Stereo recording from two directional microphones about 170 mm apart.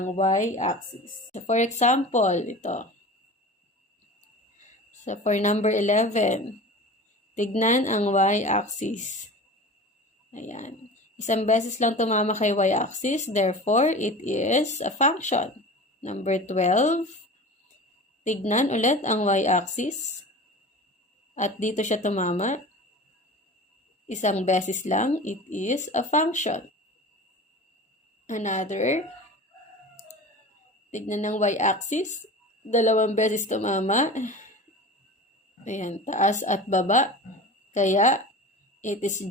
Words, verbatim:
y-axis. So, for example, ito. So, for number eleven, tignan ang y-axis. Ayan. Isang beses lang tumama kay y-axis, therefore, it is a function. Number twelve, tignan ulit ang y-axis. At dito siya tumama. Isang beses lang, it is a function. Another, tignan ng y-axis. Dalawang beses tumama. Ayan, taas at baba. Kaya, it is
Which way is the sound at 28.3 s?
45° left (ahead or behind).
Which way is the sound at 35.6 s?
45° left (ahead or behind).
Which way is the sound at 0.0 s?
45° left (ahead or behind).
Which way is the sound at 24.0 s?
45° left (ahead or behind).